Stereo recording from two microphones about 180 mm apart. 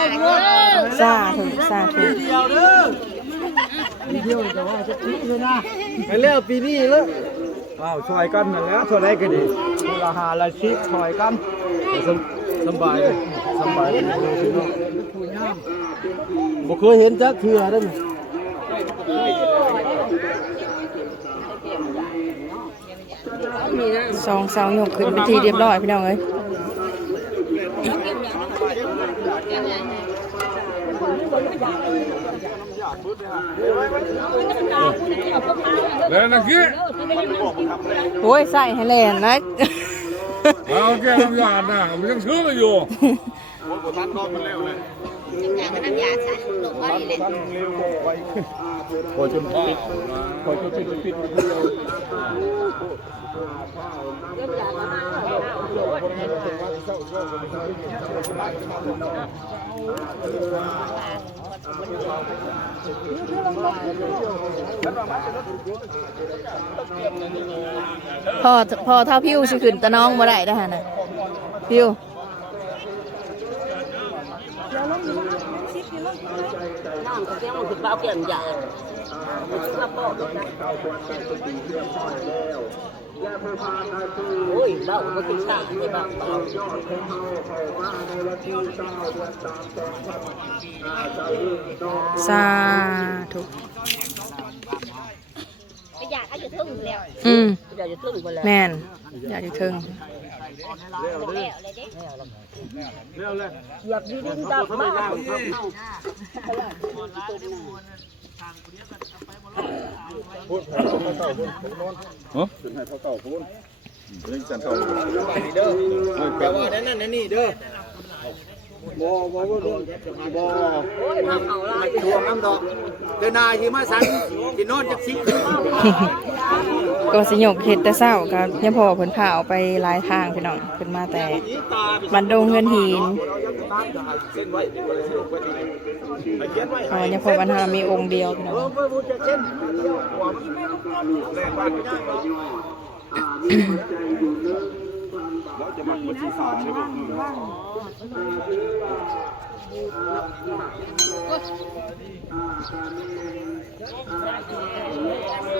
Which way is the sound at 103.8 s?
25° right (ahead or behind).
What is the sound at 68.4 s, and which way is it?
A man's voice, 15° right (ahead or behind).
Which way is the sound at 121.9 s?
25° left (ahead or behind).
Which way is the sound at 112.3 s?
30° right (ahead or behind).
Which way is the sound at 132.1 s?
15° left (ahead or behind).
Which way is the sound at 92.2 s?
10° left (ahead or behind).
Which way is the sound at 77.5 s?
5° right (ahead or behind).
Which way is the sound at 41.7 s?
55° right (ahead or behind).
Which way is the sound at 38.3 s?
25° left (ahead or behind).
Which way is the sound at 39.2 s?
5° left (ahead or behind).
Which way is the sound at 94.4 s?
60° left (ahead or behind).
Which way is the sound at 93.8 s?
35° left (ahead or behind).